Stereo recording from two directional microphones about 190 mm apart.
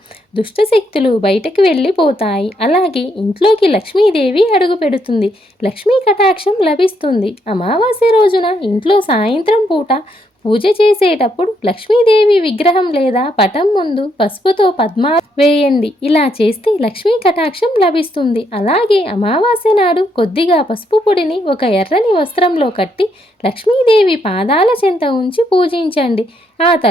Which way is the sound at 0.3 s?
30° left (ahead or behind).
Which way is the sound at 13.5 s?
25° left (ahead or behind).